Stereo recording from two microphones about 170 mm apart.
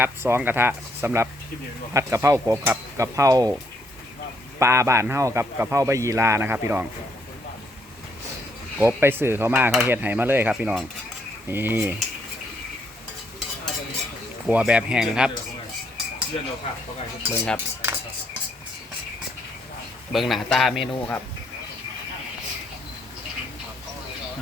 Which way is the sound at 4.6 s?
15° right (ahead or behind).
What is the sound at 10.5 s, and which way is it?
Cutlery, 5° right (ahead or behind).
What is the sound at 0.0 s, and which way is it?
Speech, 15° right (ahead or behind).